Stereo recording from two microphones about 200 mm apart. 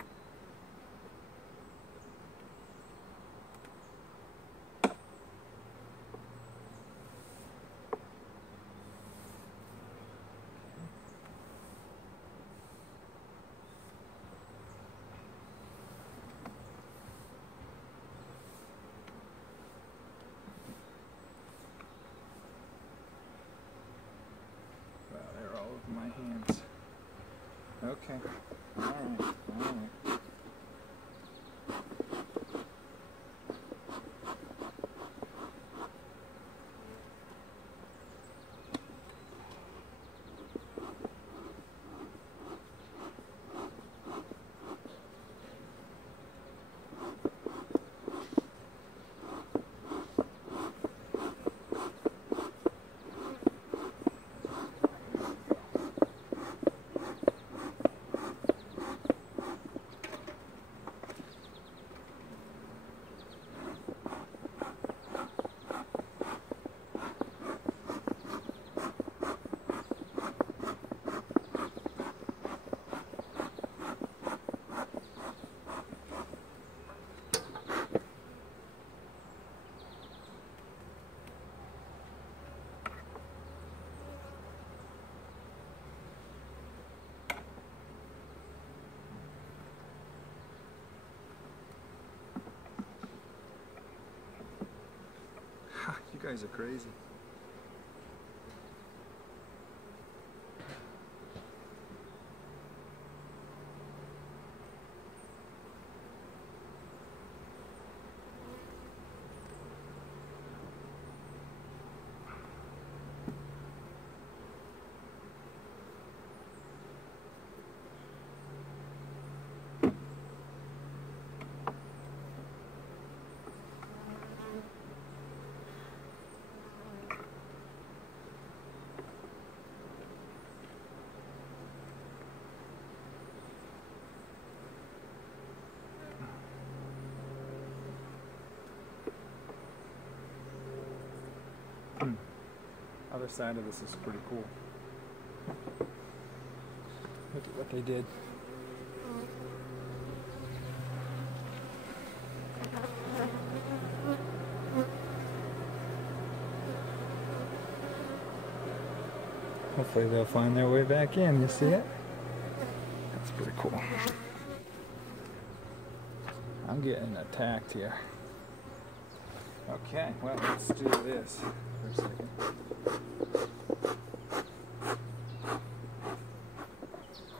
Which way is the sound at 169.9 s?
10° right (ahead or behind).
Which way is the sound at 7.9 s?
Centre (ahead or behind).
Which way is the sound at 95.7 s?
Centre (ahead or behind).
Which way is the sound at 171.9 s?
15° right (ahead or behind).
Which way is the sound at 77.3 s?
15° right (ahead or behind).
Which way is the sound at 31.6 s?
25° right (ahead or behind).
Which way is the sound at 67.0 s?
10° right (ahead or behind).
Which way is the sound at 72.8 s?
10° right (ahead or behind).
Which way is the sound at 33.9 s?
25° right (ahead or behind).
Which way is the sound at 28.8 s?
20° right (ahead or behind).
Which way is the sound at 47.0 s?
20° right (ahead or behind).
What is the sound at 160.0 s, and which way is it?
Speech, 30° left (ahead or behind).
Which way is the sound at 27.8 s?
15° right (ahead or behind).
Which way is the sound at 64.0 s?
10° right (ahead or behind).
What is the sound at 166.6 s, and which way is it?
Speech, 20° right (ahead or behind).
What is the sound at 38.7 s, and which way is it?
Insect, 25° right (ahead or behind).